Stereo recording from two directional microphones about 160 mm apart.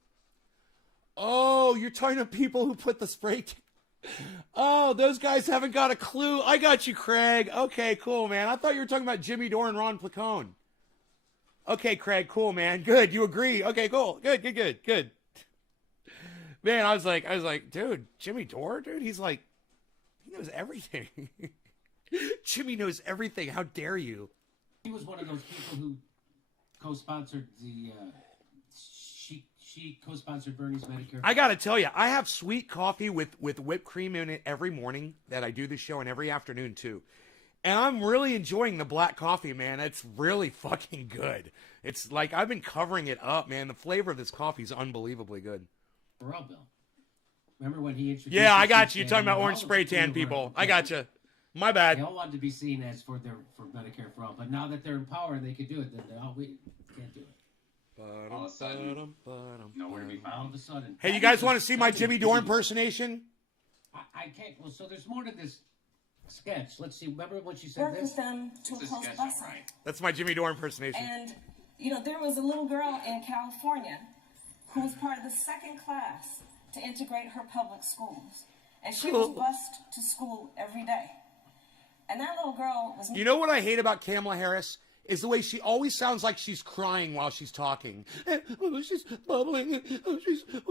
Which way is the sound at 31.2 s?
10° left (ahead or behind).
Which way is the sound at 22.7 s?
Centre (ahead or behind).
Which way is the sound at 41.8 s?
5° left (ahead or behind).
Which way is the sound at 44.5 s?
45° left (ahead or behind).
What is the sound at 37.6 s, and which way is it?
Speech, 30° left (ahead or behind).